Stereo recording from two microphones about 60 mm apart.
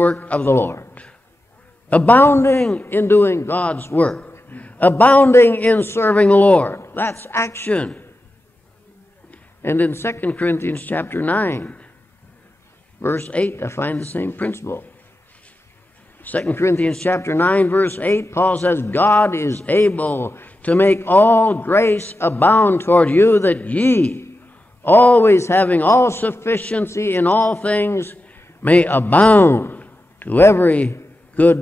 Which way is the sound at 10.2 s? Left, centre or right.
Left.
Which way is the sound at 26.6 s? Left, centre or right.
Left.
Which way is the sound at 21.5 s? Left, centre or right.
Left.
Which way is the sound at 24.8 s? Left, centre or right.
Left.